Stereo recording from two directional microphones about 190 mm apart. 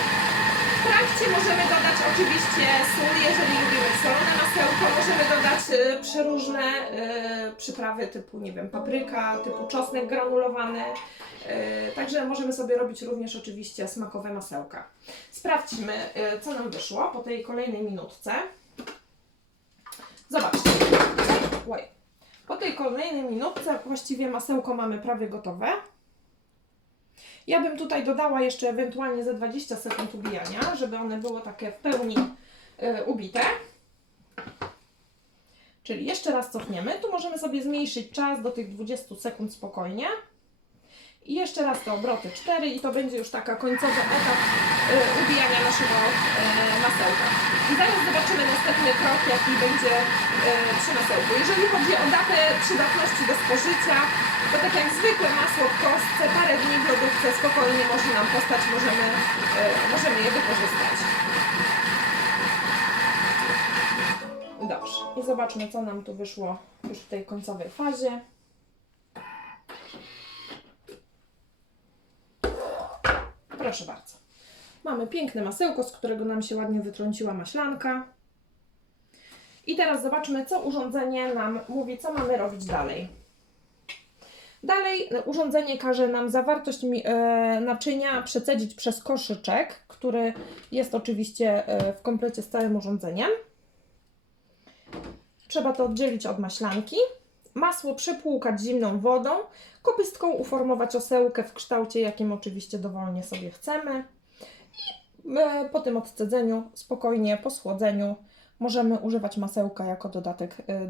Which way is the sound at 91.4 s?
15° right (ahead or behind).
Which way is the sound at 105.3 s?
20° right (ahead or behind).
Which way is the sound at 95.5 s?
20° right (ahead or behind).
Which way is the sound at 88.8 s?
20° right (ahead or behind).